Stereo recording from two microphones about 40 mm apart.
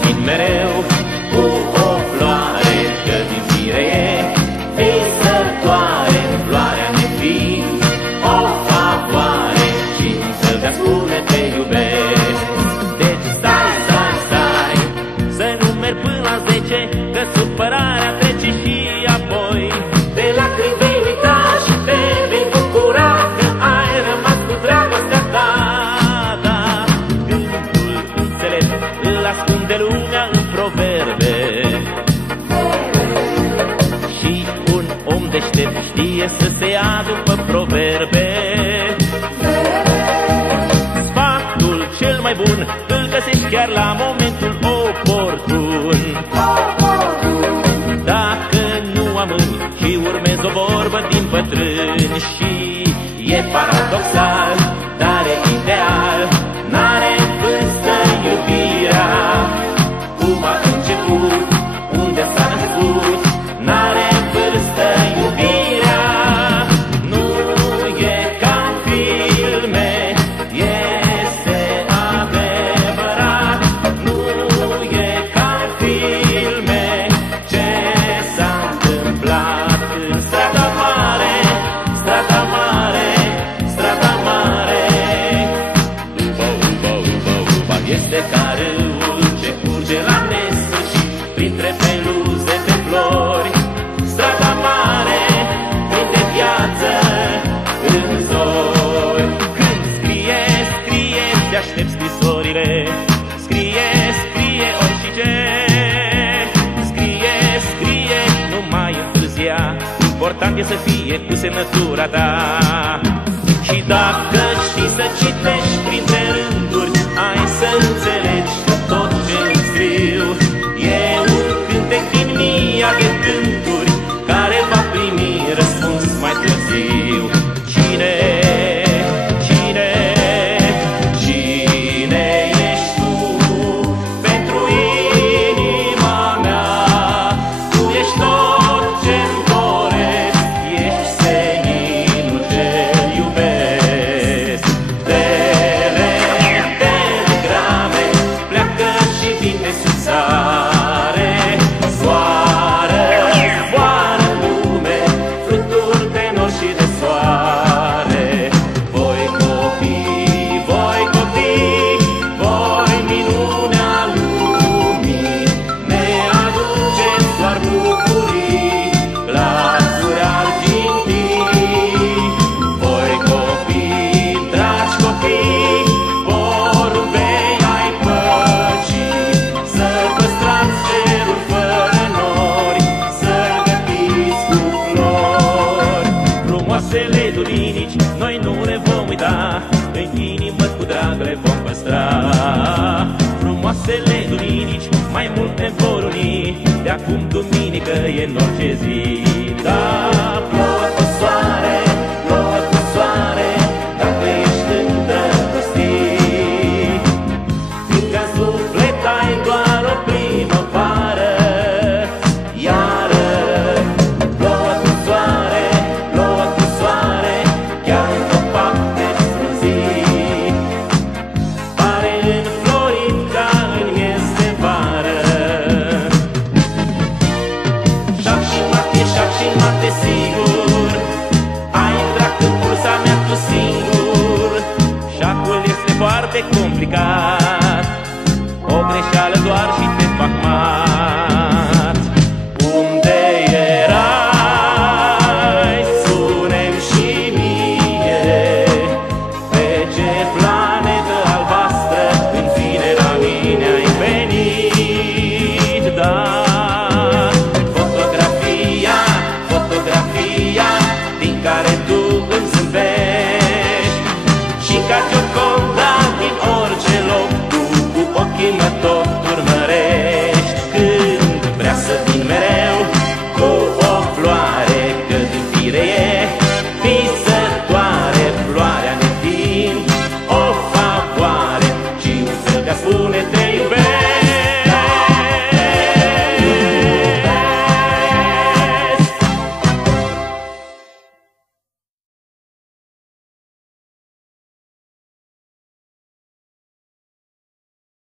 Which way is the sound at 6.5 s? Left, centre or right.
Centre.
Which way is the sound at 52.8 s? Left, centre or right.
Right.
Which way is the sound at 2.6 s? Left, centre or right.
Centre.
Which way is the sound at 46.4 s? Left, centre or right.
Right.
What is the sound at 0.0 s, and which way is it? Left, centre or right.
Music, right.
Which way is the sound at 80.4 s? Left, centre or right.
Right.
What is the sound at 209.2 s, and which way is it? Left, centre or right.
Music, centre.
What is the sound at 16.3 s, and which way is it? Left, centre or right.
Music, right.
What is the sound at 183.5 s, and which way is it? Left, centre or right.
Music, right.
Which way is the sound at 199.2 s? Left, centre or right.
Centre.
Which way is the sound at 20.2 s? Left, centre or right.
Right.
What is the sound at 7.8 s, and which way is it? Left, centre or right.
Music, right.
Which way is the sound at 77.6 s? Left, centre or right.
Right.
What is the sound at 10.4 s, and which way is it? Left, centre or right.
Music, centre.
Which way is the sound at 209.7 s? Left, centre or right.
Right.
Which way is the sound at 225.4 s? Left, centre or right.
Right.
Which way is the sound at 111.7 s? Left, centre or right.
Right.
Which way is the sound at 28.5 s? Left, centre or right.
Right.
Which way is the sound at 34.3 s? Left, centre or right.
Right.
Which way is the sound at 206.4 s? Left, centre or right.
Right.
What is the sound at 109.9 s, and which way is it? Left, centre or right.
Music, right.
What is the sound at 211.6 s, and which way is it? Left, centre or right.
Music, centre.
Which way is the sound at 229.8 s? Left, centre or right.
Right.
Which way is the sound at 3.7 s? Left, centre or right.
Right.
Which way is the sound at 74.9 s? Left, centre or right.
Right.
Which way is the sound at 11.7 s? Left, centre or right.
Right.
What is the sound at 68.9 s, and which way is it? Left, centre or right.
Music, right.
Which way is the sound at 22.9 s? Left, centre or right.
Right.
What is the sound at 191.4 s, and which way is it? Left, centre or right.
Music, right.